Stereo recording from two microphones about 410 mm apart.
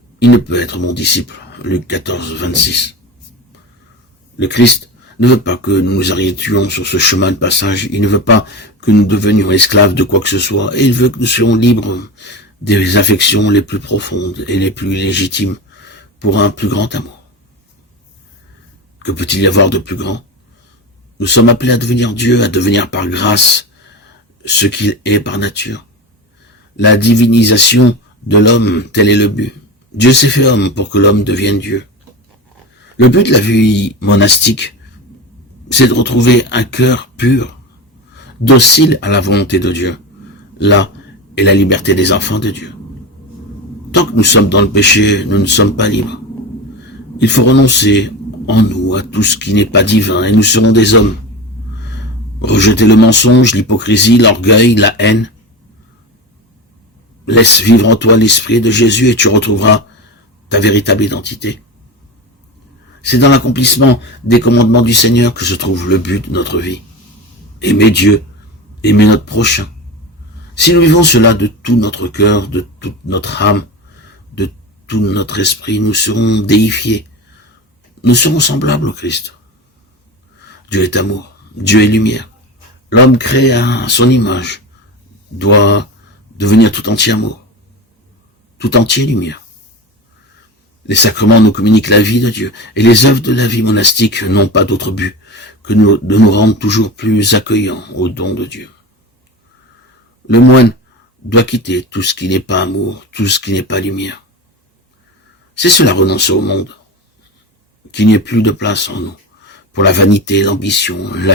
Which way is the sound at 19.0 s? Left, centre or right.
Left.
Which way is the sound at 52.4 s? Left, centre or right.
Left.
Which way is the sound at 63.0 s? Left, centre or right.
Left.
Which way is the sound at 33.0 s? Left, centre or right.
Left.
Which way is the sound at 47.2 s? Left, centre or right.
Left.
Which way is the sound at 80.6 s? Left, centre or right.
Left.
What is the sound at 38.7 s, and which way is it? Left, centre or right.
A man's voice, left.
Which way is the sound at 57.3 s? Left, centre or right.
Left.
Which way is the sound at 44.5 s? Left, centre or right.
Left.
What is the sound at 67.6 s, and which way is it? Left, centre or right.
Speech, left.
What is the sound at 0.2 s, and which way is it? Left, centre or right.
Rub, left.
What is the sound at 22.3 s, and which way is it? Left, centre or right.
Speech, left.